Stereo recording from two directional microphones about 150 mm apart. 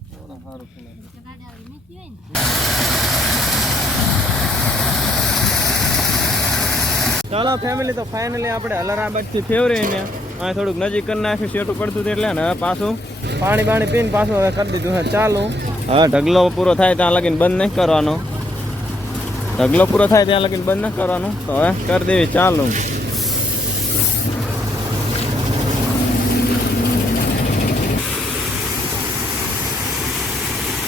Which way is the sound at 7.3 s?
35° right (ahead or behind).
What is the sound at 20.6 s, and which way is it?
Speech, 10° left (ahead or behind).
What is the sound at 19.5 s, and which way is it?
Speech, 5° left (ahead or behind).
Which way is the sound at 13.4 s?
15° right (ahead or behind).